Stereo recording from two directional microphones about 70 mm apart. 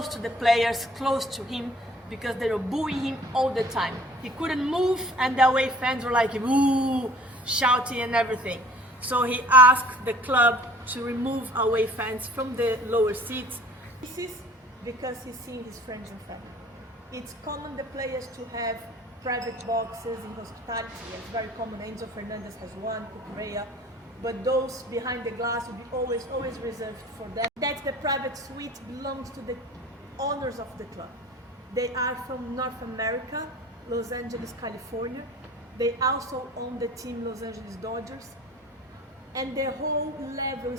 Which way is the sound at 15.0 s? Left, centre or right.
Right.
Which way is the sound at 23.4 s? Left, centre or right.
Right.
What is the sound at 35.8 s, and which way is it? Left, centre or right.
A woman's voice, right.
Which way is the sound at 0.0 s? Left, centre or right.
Centre.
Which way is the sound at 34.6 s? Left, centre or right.
Right.